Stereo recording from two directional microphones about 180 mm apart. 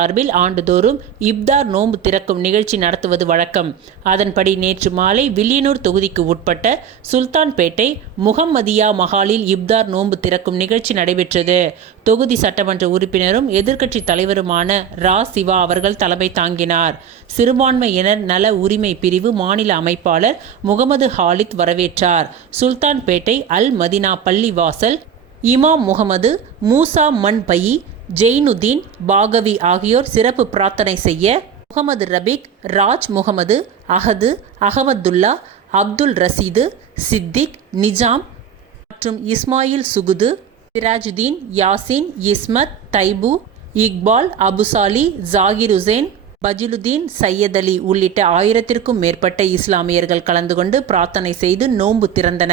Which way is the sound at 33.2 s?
35° right (ahead or behind).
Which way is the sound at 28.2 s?
35° right (ahead or behind).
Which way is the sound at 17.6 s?
40° right (ahead or behind).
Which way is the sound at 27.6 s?
10° right (ahead or behind).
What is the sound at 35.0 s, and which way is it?
A woman's voice, 40° right (ahead or behind).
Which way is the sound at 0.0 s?
40° right (ahead or behind).